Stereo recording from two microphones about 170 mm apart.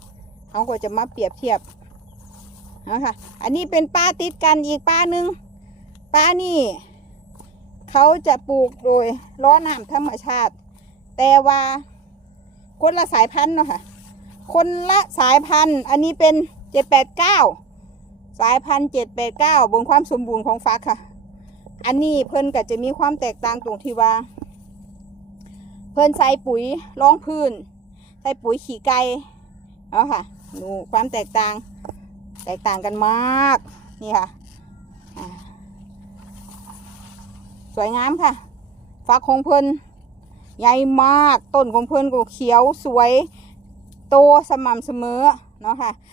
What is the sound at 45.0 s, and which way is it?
A woman's voice, 35° left (ahead or behind).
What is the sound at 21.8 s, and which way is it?
A child's voice, 20° left (ahead or behind).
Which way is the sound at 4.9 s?
30° left (ahead or behind).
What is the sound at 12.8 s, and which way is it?
Speech, 40° left (ahead or behind).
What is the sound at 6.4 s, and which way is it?
A child's voice, 15° left (ahead or behind).